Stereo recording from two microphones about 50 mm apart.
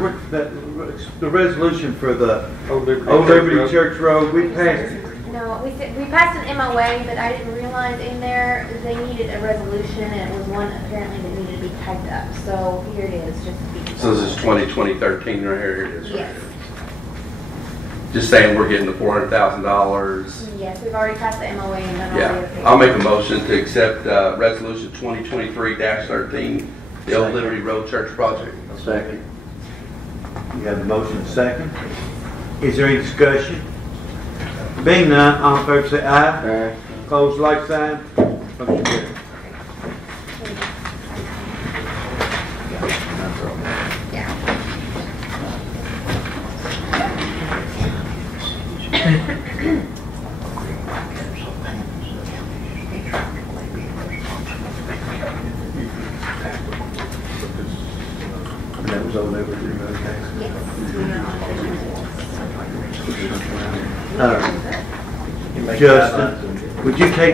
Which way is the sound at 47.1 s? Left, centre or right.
Centre.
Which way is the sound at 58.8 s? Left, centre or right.
Centre.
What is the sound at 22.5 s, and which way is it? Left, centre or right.
A man's voice, centre.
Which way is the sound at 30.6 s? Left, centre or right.
Centre.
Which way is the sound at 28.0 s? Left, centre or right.
Left.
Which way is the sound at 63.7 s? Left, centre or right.
Centre.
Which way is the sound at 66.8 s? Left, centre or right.
Centre.